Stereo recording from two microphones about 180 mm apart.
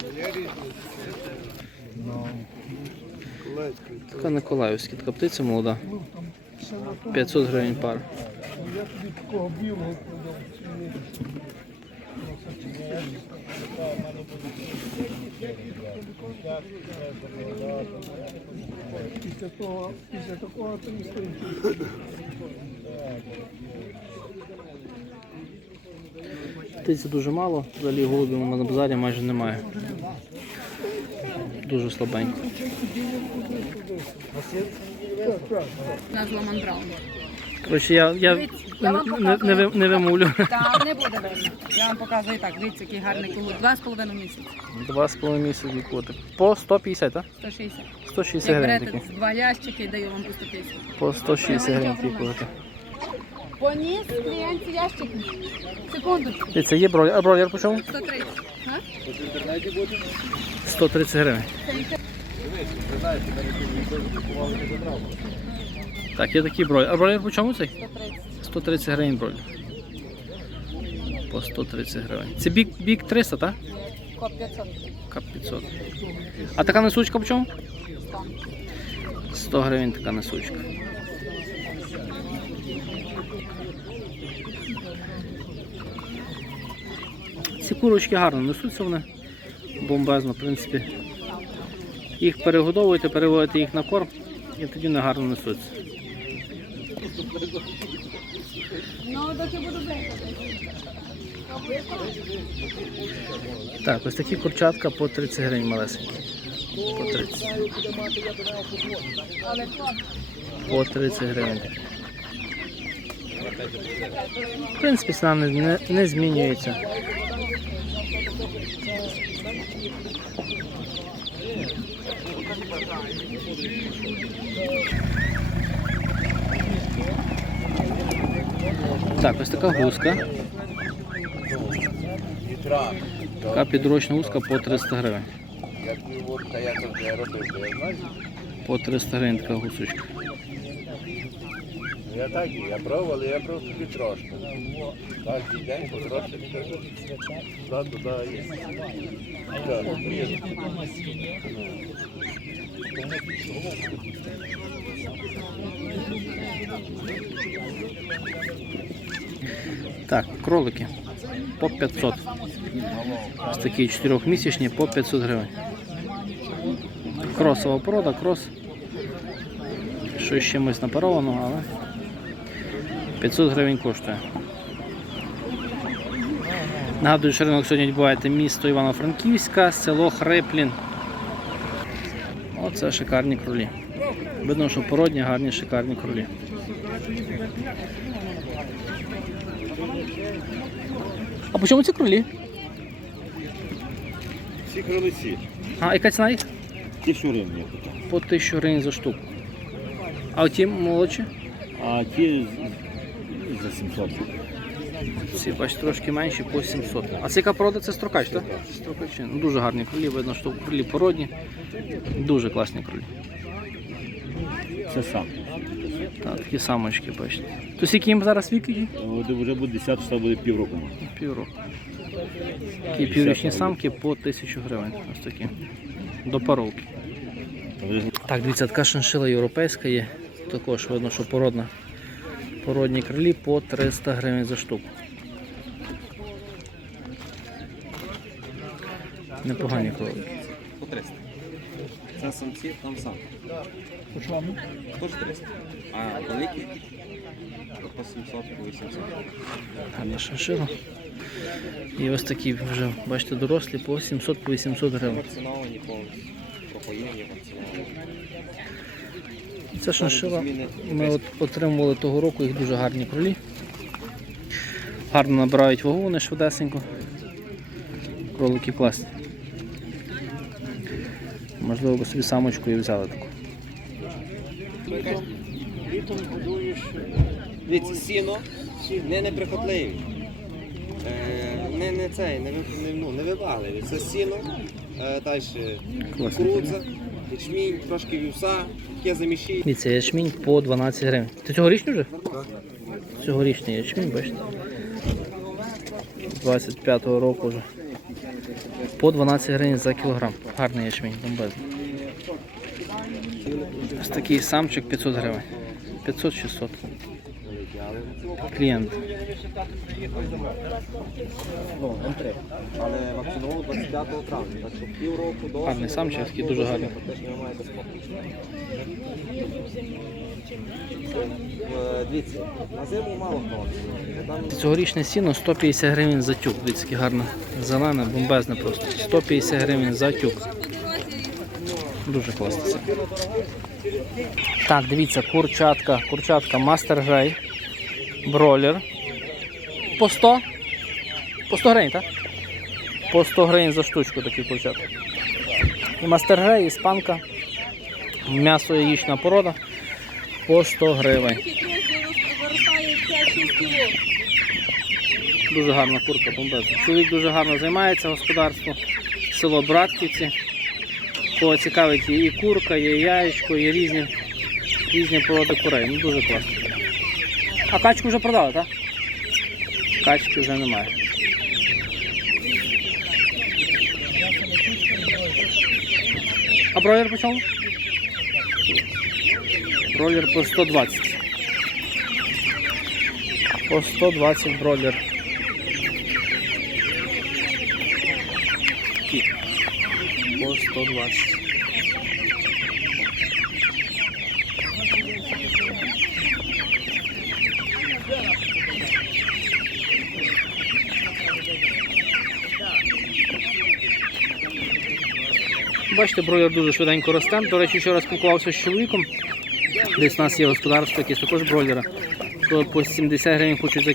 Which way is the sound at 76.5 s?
5° right (ahead or behind).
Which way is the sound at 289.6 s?
5° left (ahead or behind).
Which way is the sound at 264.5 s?
15° left (ahead or behind).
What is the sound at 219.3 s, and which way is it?
Speech, 40° right (ahead or behind).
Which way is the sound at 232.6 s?
15° left (ahead or behind).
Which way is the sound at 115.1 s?
15° right (ahead or behind).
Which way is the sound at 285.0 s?
45° right (ahead or behind).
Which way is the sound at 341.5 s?
25° right (ahead or behind).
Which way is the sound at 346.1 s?
10° right (ahead or behind).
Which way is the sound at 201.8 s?
40° right (ahead or behind).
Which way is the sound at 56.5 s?
10° right (ahead or behind).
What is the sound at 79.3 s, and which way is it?
Speech, 5° right (ahead or behind).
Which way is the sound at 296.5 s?
10° left (ahead or behind).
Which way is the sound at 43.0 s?
70° right (ahead or behind).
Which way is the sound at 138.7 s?
5° right (ahead or behind).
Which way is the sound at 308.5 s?
10° right (ahead or behind).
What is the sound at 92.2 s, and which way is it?
Speech, 10° right (ahead or behind).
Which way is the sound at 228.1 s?
10° left (ahead or behind).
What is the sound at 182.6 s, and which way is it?
Speech, 5° right (ahead or behind).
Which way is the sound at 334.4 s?
10° right (ahead or behind).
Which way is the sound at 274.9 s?
35° right (ahead or behind).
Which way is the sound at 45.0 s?
10° left (ahead or behind).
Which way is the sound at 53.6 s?
40° right (ahead or behind).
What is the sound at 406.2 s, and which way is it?
Speech, 5° left (ahead or behind).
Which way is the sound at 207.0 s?
15° right (ahead or behind).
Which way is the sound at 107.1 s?
5° right (ahead or behind).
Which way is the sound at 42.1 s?
45° right (ahead or behind).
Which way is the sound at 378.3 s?
40° right (ahead or behind).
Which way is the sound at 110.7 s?
5° right (ahead or behind).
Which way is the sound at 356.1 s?
20° left (ahead or behind).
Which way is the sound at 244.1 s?
80° left.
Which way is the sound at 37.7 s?
15° right (ahead or behind).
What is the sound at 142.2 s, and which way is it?
Speech, 35° left (ahead or behind).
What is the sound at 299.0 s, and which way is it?
Speech, 10° left (ahead or behind).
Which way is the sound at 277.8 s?
35° right (ahead or behind).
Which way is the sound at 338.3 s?
5° right (ahead or behind).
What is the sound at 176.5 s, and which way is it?
Speech, 10° right (ahead or behind).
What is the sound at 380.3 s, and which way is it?
Speech, centre (ahead or behind).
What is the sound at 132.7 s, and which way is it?
Speech, 35° left (ahead or behind).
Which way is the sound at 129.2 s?
5° right (ahead or behind).